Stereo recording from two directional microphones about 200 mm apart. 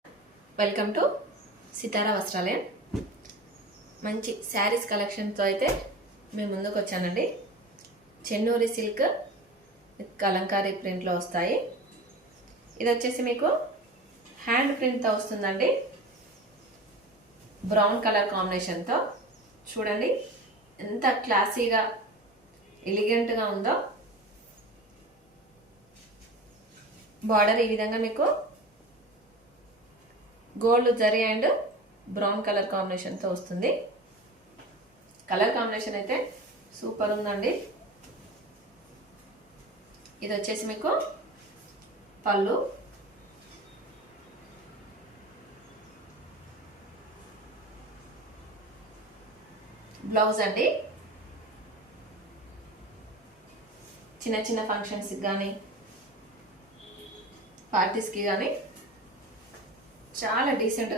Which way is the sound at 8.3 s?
45° right (ahead or behind).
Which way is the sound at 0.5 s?
40° right (ahead or behind).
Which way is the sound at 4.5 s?
45° right (ahead or behind).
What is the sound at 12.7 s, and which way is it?
A woman's voice, 40° right (ahead or behind).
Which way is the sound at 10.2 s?
45° right (ahead or behind).